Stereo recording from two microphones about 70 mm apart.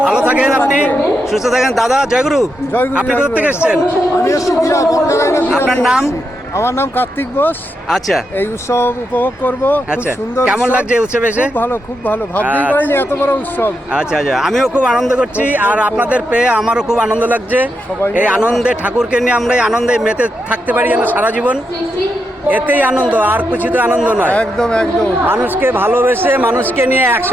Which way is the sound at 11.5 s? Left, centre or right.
Left.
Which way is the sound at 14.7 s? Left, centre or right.
Centre.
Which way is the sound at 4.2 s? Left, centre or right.
Left.